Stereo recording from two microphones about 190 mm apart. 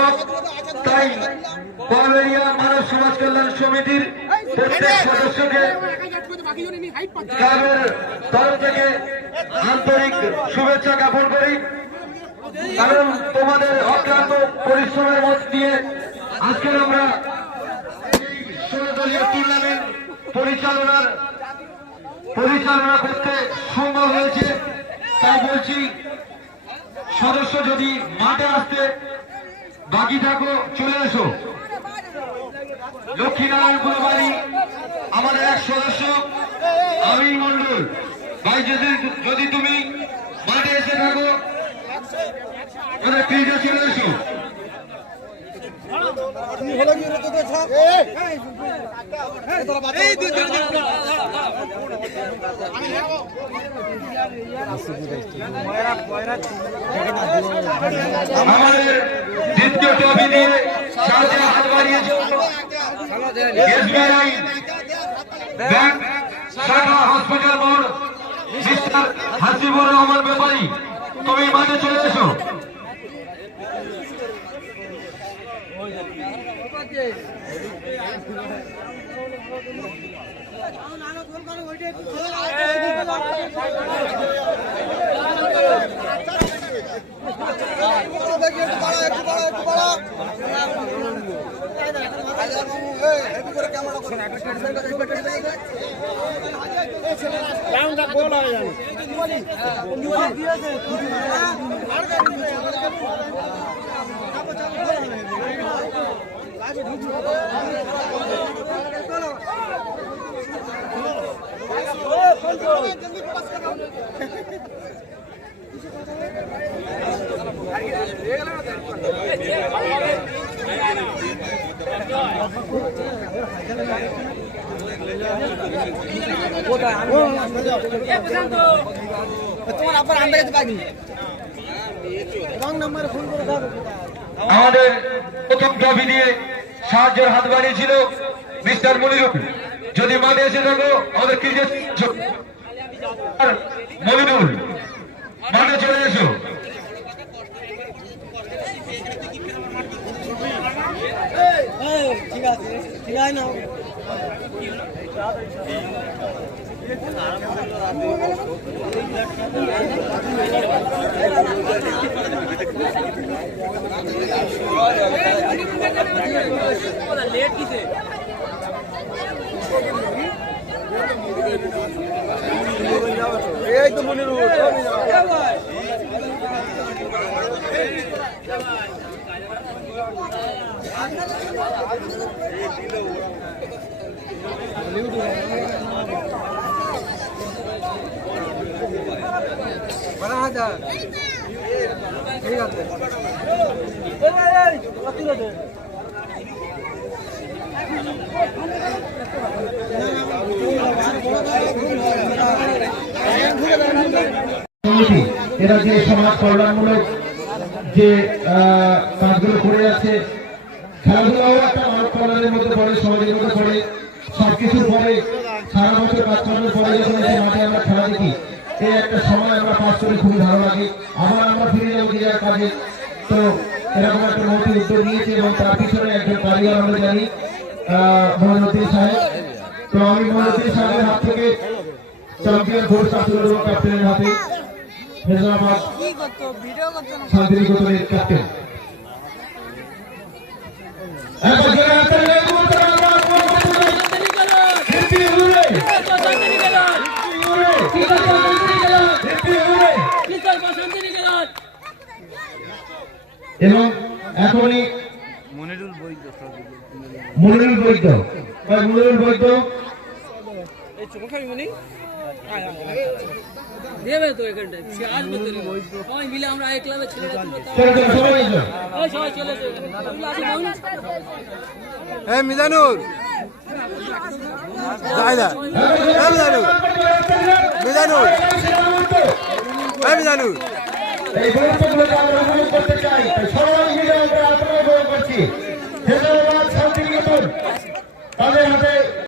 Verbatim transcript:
তাই বাউলেরিয়া মানব সমাজ কল্যাণ সমিতির প্রত্যেক সদস্যকে ক্লাবের তরফ থেকে আন্তরিক শুভেচ্ছা জ্ঞাপন করি। কারণ তোমাদের অক্লান্ত পরিশ্রমের মধ্যে দিয়ে আজকের আমরা এই ষোলো দলীয় টুর্নামেন্ট পরিচালনার পরিচালনা করতে সম্ভব হয়েছে। তাই বলছি, সদস্য যদি মাঠে আসতে বাকি থাকো চলে এসো। লক্ষ্মীনারায়ণপুর বাড়ি আমাদের এক সদস্য আমিন মন্ডল ভাই, যদি যদি তুমি মাঠে এসে থাকো প্লিজে চলে এসো। আমাদের দ্বিতীয় ট্রফি দিয়ে সাথে হাত বাড়িয়েছে এসবিআই ব্যাংক শাখা হসপিটাল মোড় মিস্টার হাসিবুর রহমান ব্যাপারী, তুমি মাঠে চলে এসো। আমাদের প্রথম ট্রফি দিয়ে সাহায্যের হাত বাড়িয়েছিল মিস্টার মনিরুল, যদি মাঠে এসে থাকো আমাদের ক্রিকেট মনিরুল মাঠে চলে এসো। ঠিক আছে ঠিক আছে না লেট কিসে এই তো মনে রো बड़ा हजार ठीक है ए ए कति लो दे এরা যে সমাজ কল্যাণমূলক যে কাজগুলো করে যাচ্ছে, খেলাধুলাও একটা মানব কল্যাণের মধ্যে পড়ে, সমাজের মধ্যে পড়ে। সবকিছুর পরে সারা বছর কাজ করার পরে যখন এই মাঠে আমরা খেলা দেখি, এই একটা সময় আমরা পাস করে খুবই ভালো লাগে। আবার আমরা ফিরে যাবো যে কাজে। তো এরকম একটা নতুন উদ্যোগ নিয়েছে এবং তার পিছনে একজন কারিগর আমরা জানি মহিনুদ্দিন সাহেব। তো আমি মহিনুদ্দিন সাহেবের হাত থেকে চ্যাম্পিয়ন পুরস্কার তুলে দেবো ক্যাপ্টেনের হাতে, হেদরাবাদ শান্তিনিকেতনের ক্যাপ্টেন। এবং এখনই মনিরুল বৈদ্য মনিরুল বৈদ্য মনিরুল বৈদ্য এই চমকাই মনি দেবে তো এখানটায় সে আসবে তো সবাই মিলে আমরা এই ক্লাবে ছেড়ে দিতে সবাই ওই সবাই চলে এসো। এই মিজানুর জায়দা এই মিজানুর মিজানুর এই মিজানুর এই গুরুত্বপূর্ণ আমরা অনুভব করতে চাই। সবাই মিলে আমরা আলোচনা করছি। হেদরাবাদ শান্তিনিকেতন তাদের হাতে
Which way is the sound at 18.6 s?
25° right (ahead or behind).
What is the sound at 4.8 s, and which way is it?
A man's voice, 60° right (ahead or behind).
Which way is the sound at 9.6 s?
45° right (ahead or behind).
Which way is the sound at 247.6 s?
75° right (ahead or behind).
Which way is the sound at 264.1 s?
55° right (ahead or behind).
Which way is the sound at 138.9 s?
55° right (ahead or behind).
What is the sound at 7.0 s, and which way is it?
A man's voice, 60° right (ahead or behind).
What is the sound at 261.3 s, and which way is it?
Speech, 45° right (ahead or behind).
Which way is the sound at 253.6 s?
70° right (ahead or behind).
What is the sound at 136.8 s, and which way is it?
A man's voice, 75° right (ahead or behind).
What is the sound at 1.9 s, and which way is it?
A man's voice, 60° right (ahead or behind).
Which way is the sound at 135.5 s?
80° right.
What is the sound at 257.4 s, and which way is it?
A man's voice, 75° right (ahead or behind).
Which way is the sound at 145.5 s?
75° right (ahead or behind).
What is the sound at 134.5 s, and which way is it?
A man's voice, 65° right (ahead or behind).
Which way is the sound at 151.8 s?
35° left (ahead or behind).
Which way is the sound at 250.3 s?
75° right (ahead or behind).